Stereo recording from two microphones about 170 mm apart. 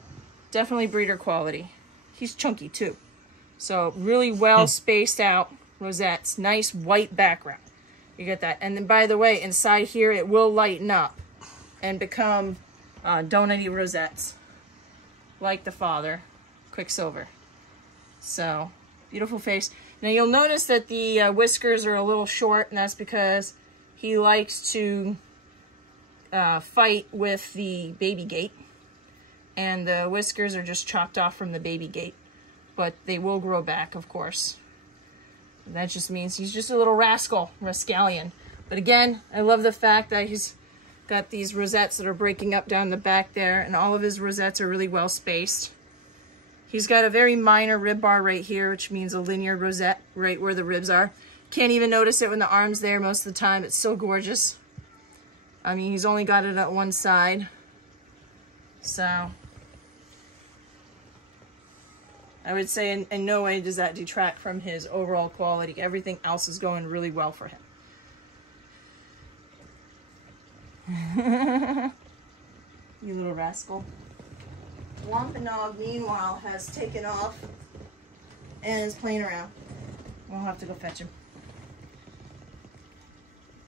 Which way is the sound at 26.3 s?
60° right (ahead or behind).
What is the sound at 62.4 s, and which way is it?
Speech, 60° right (ahead or behind).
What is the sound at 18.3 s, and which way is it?
A woman's voice, 65° right (ahead or behind).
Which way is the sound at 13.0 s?
90° right.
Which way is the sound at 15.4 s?
55° right (ahead or behind).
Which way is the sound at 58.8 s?
60° right (ahead or behind).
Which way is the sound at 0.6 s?
50° right (ahead or behind).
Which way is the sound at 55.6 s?
65° right (ahead or behind).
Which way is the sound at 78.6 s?
90° right.